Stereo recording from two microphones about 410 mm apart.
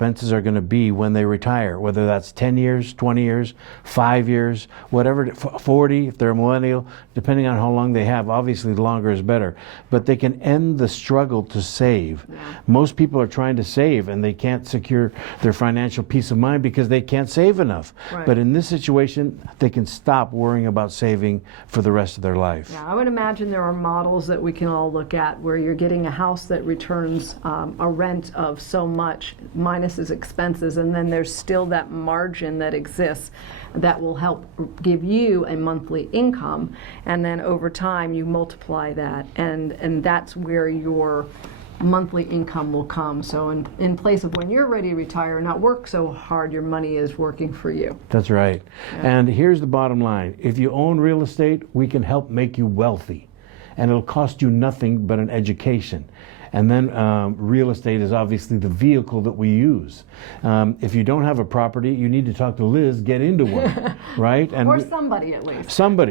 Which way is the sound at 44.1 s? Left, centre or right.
Left.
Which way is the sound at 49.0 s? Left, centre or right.
Right.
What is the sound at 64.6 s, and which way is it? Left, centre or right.
A woman's voice, left.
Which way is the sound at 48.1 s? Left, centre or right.
Right.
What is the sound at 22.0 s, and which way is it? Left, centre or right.
Speech, right.